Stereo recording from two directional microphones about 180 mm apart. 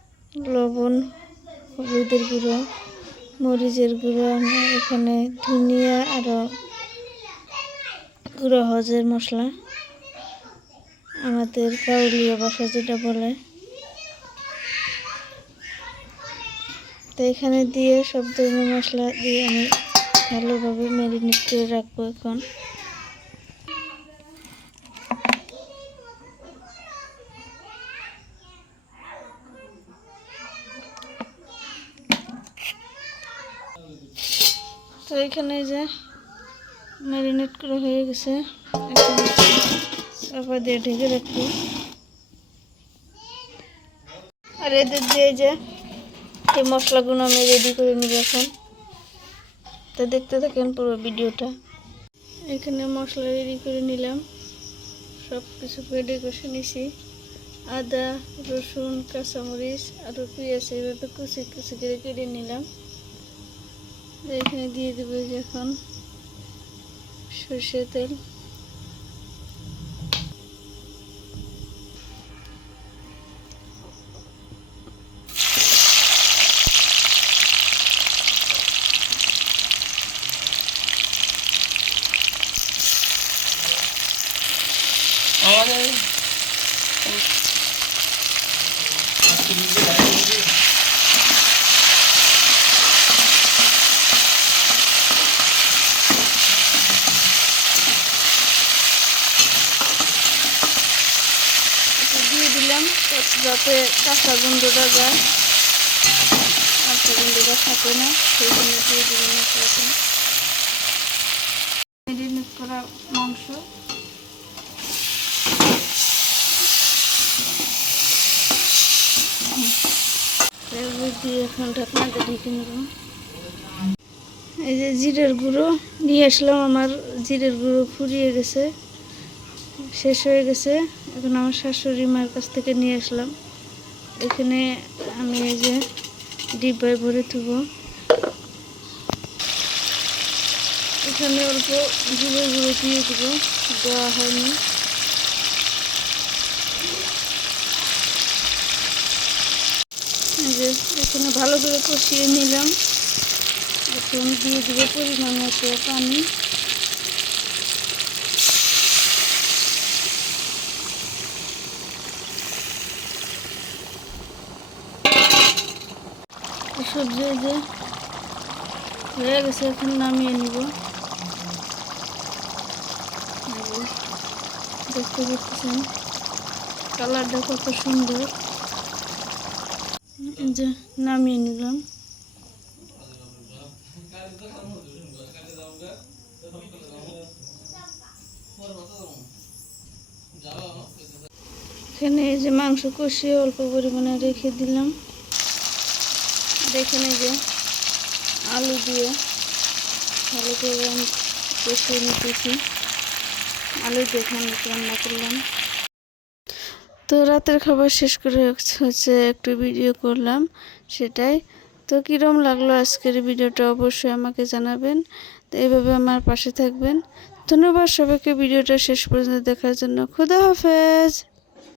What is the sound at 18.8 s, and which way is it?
Speech, 15° right (ahead or behind).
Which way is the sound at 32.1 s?
45° left (ahead or behind).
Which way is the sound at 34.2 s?
55° right (ahead or behind).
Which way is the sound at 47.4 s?
25° right (ahead or behind).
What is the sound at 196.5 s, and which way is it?
Frying, 5° right (ahead or behind).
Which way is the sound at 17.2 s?
15° right (ahead or behind).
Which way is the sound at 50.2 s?
Centre (ahead or behind).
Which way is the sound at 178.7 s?
15° right (ahead or behind).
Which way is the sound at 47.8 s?
5° right (ahead or behind).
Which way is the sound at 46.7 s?
10° right (ahead or behind).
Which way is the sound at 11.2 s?
10° right (ahead or behind).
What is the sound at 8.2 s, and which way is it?
Speech, 10° right (ahead or behind).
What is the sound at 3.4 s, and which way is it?
Speech, 10° right (ahead or behind).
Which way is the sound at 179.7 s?
20° right (ahead or behind).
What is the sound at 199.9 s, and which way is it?
Frying, 5° right (ahead or behind).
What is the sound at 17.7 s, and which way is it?
Cutlery, centre (ahead or behind).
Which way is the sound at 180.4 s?
Centre (ahead or behind).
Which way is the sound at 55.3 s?
20° right (ahead or behind).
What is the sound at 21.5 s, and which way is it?
Cutlery, 5° right (ahead or behind).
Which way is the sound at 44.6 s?
5° right (ahead or behind).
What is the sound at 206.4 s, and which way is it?
Speech, 45° left (ahead or behind).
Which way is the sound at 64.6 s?
15° right (ahead or behind).